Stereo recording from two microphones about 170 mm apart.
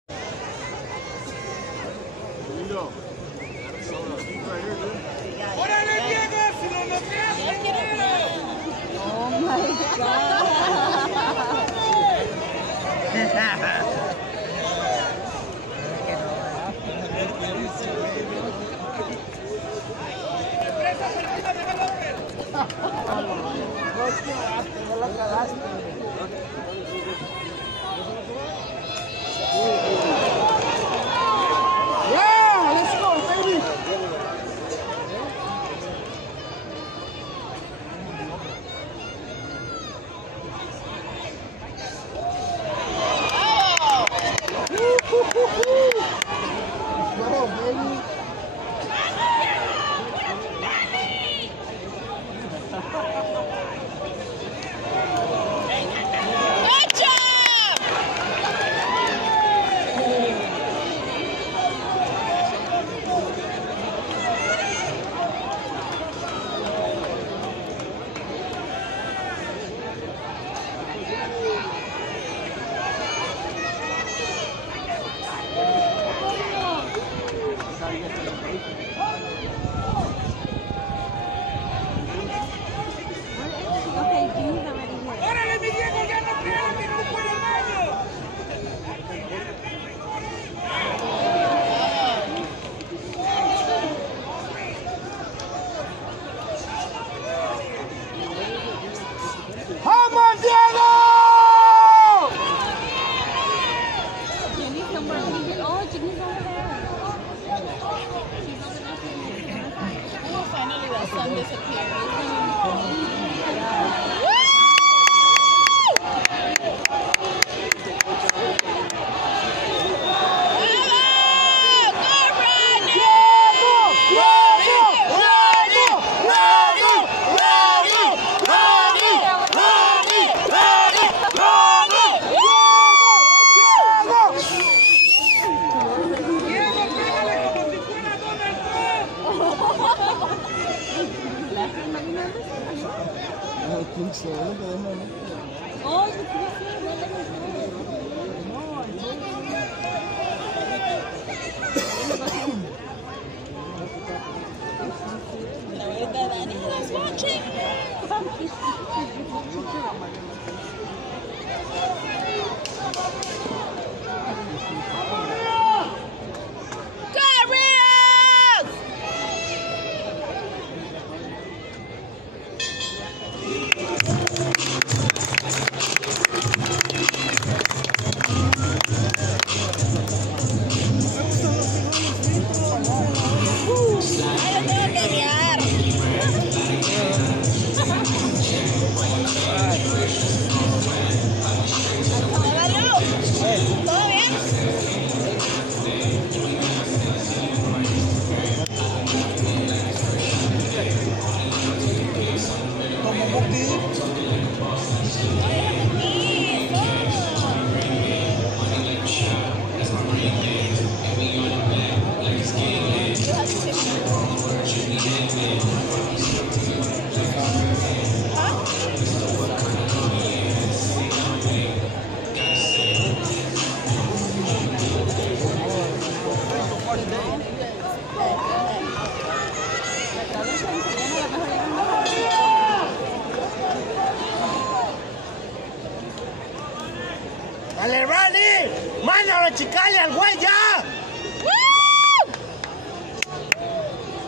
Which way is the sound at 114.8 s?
60° right (ahead or behind).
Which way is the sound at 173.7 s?
60° right (ahead or behind).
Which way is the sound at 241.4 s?
50° right (ahead or behind).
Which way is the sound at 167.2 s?
50° right (ahead or behind).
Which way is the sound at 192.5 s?
50° right (ahead or behind).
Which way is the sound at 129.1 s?
40° right (ahead or behind).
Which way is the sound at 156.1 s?
45° right (ahead or behind).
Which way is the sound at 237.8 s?
20° left (ahead or behind).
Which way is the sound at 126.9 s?
45° right (ahead or behind).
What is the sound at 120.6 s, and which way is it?
Crowd, 55° right (ahead or behind).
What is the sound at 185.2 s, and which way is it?
Vehicle, 45° right (ahead or behind).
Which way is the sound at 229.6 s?
65° right (ahead or behind).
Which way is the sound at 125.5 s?
55° right (ahead or behind).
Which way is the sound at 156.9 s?
45° right (ahead or behind).